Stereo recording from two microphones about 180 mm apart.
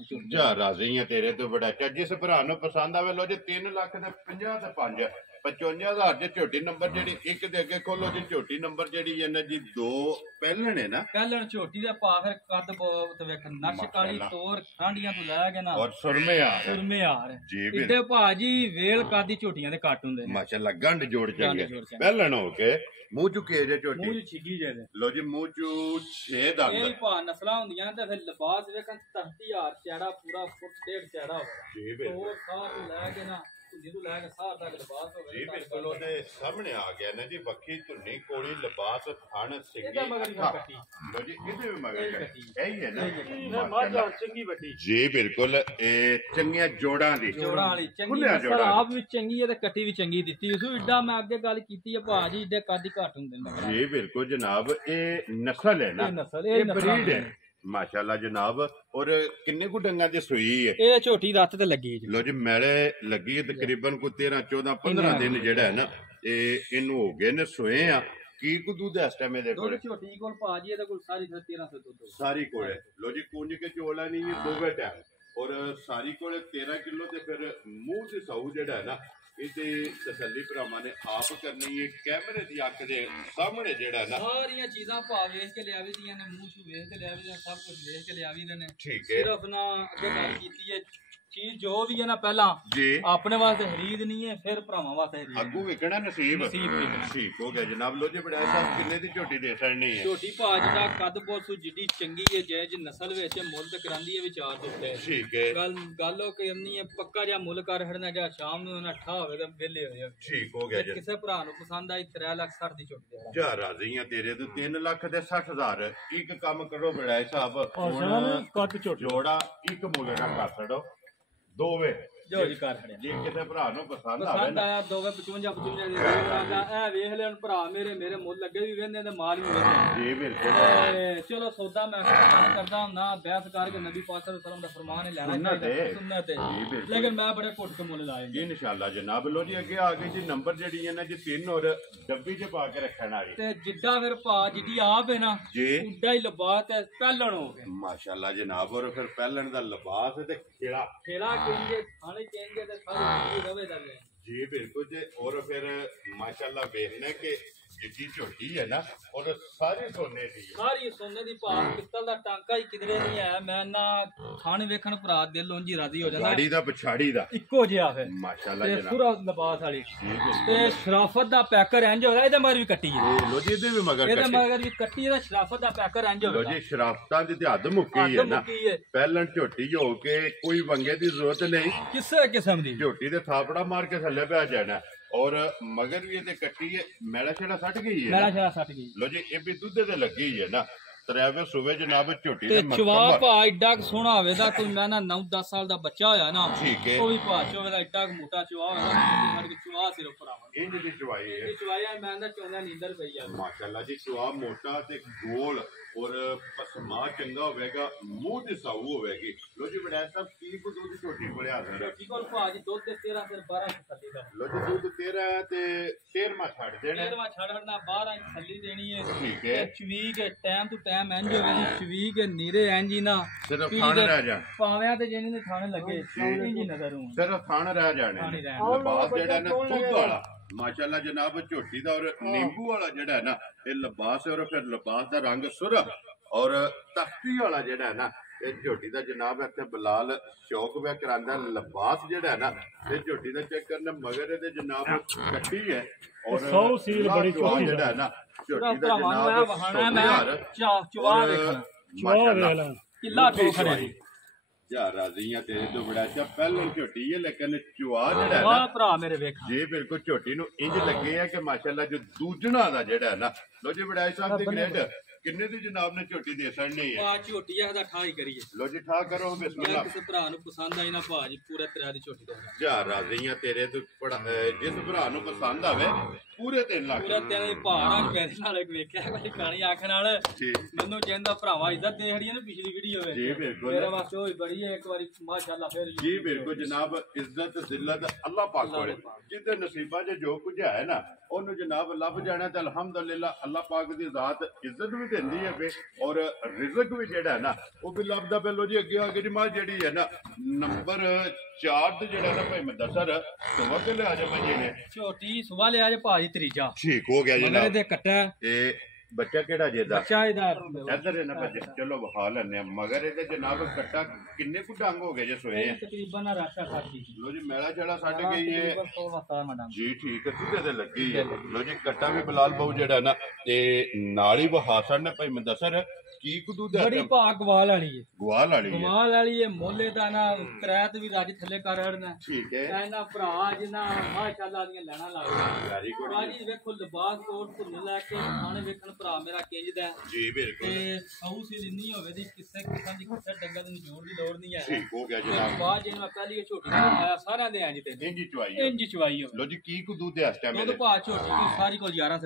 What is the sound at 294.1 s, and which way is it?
A man's voice, 15° left (ahead or behind).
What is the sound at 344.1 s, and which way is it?
A man's voice, 45° left (ahead or behind).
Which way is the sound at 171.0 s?
55° right (ahead or behind).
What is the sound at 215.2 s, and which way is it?
Speech, 60° left (ahead or behind).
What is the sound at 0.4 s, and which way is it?
A man's voice, 35° right (ahead or behind).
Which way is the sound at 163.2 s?
40° left (ahead or behind).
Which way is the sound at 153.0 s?
55° left (ahead or behind).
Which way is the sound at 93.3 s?
35° left (ahead or behind).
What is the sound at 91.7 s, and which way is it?
A man's voice, 20° left (ahead or behind).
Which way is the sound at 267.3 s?
55° left (ahead or behind).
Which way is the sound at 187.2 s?
45° right (ahead or behind).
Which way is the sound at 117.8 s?
20° left (ahead or behind).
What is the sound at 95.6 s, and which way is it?
A man's voice, 50° left (ahead or behind).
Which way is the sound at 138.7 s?
20° left (ahead or behind).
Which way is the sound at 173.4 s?
20° left (ahead or behind).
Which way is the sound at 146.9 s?
25° right (ahead or behind).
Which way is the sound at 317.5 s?
60° right (ahead or behind).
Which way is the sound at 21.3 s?
40° right (ahead or behind).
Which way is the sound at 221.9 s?
90° left.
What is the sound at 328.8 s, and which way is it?
A man's voice, 60° right (ahead or behind).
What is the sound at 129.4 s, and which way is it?
Speech, 55° right (ahead or behind).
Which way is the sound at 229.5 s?
25° right (ahead or behind).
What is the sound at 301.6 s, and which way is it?
A man's voice, 45° left (ahead or behind).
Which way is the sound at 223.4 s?
35° left (ahead or behind).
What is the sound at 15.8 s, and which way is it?
A man's voice, 45° right (ahead or behind).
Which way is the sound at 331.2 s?
25° right (ahead or behind).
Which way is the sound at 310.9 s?
15° right (ahead or behind).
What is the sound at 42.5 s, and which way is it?
Speech, 50° left (ahead or behind).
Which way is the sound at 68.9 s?
40° right (ahead or behind).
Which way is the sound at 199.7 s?
30° right (ahead or behind).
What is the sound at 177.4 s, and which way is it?
A man's voice, 5° right (ahead or behind).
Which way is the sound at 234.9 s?
55° right (ahead or behind).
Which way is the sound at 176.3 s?
10° right (ahead or behind).